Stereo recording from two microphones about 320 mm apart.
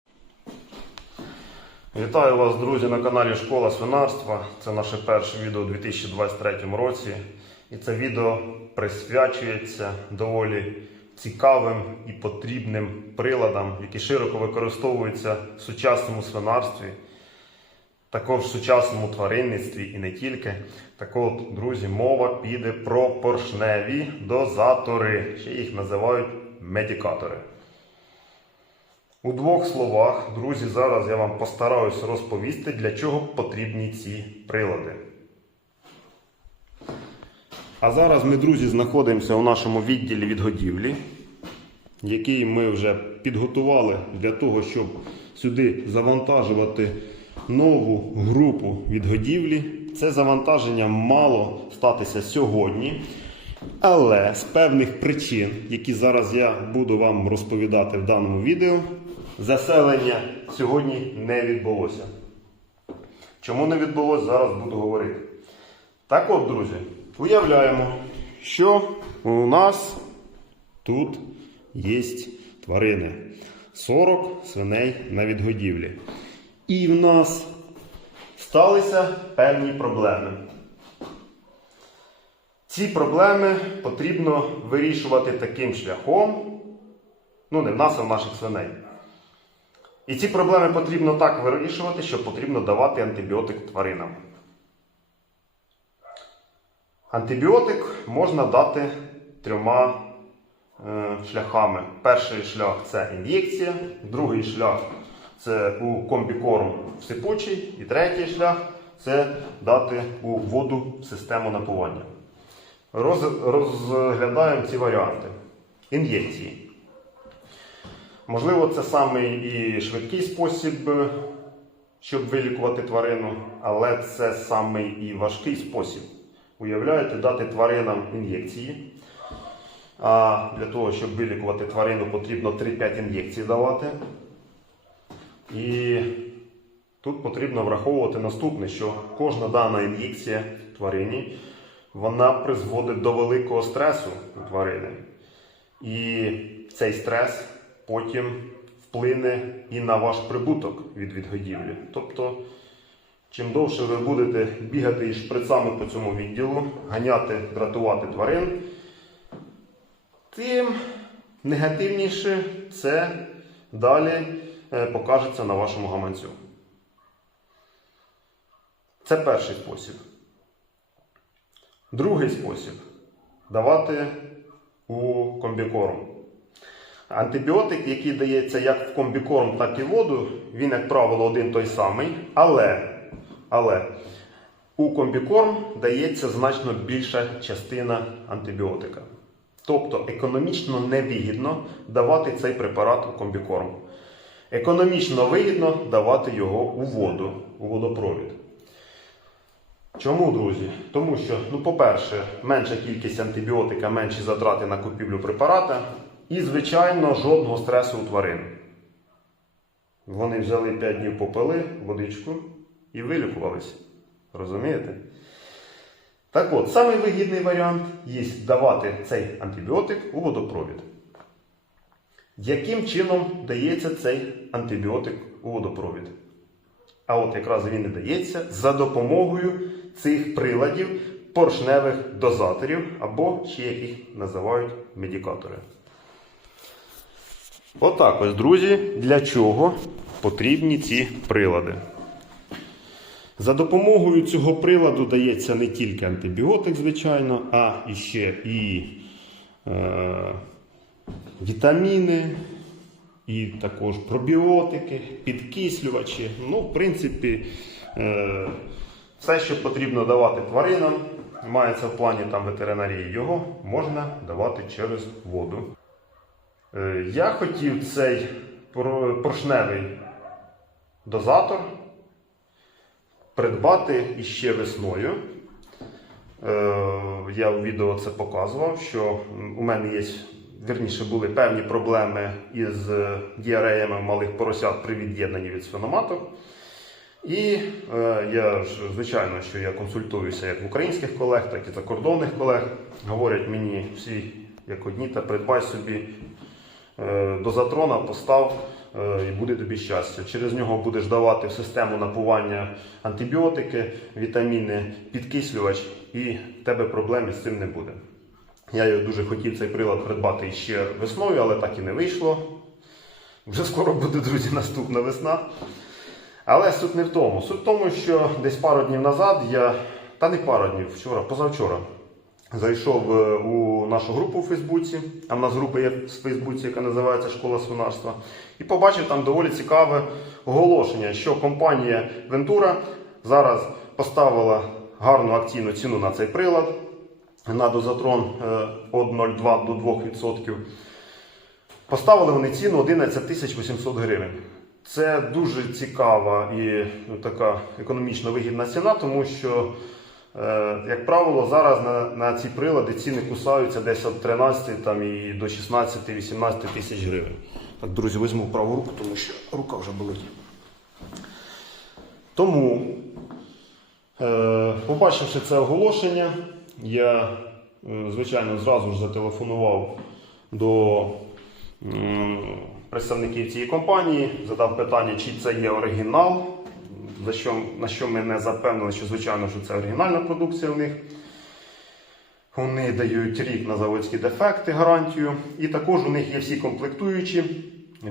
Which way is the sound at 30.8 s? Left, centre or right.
Centre.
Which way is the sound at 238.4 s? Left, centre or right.
Centre.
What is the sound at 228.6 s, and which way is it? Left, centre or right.
Speech, centre.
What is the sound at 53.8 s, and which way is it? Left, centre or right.
A man's voice, centre.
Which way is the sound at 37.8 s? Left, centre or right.
Right.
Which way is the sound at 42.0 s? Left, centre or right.
Centre.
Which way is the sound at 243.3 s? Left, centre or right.
Centre.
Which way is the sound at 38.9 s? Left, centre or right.
Centre.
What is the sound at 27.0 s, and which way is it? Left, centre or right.
A man's voice, centre.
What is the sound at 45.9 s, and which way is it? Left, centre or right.
A man's voice, right.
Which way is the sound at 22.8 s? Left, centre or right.
Centre.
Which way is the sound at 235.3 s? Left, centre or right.
Centre.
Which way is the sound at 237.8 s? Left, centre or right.
Centre.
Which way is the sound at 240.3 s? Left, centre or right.
Centre.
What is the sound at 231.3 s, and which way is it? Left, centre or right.
Speech, centre.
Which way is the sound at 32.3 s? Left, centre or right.
Centre.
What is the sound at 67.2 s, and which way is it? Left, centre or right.
Speech, centre.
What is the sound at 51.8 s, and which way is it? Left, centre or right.
Speech, centre.